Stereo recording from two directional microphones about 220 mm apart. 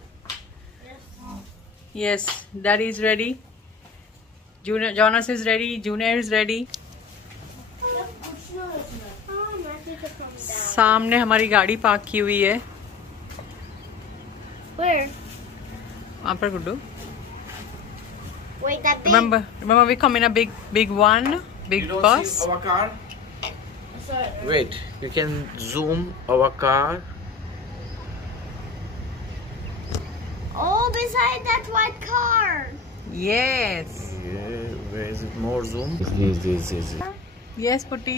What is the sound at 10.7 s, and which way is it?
A woman's voice, 5° right (ahead or behind).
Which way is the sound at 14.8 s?
30° right (ahead or behind).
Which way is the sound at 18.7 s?
35° right (ahead or behind).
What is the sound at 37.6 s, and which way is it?
Speech, 15° left (ahead or behind).